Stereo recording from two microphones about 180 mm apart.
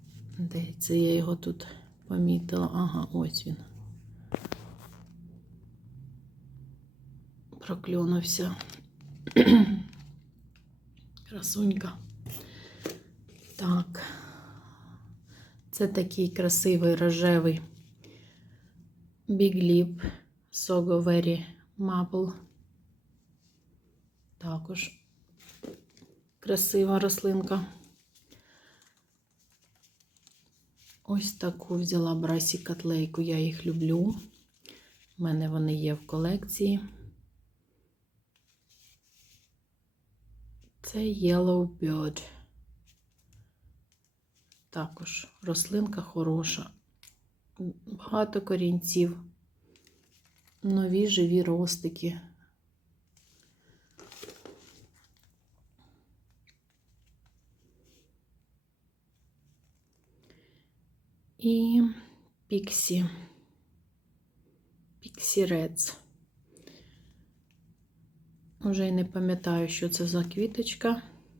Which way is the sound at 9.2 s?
5° right (ahead or behind).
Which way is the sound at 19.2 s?
5° right (ahead or behind).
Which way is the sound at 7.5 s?
Centre (ahead or behind).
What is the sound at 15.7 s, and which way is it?
A woman's voice, 10° right (ahead or behind).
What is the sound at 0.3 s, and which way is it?
Speech, 20° right (ahead or behind).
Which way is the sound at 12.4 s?
5° right (ahead or behind).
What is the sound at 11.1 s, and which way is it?
Speech, 5° right (ahead or behind).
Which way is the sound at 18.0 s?
15° right (ahead or behind).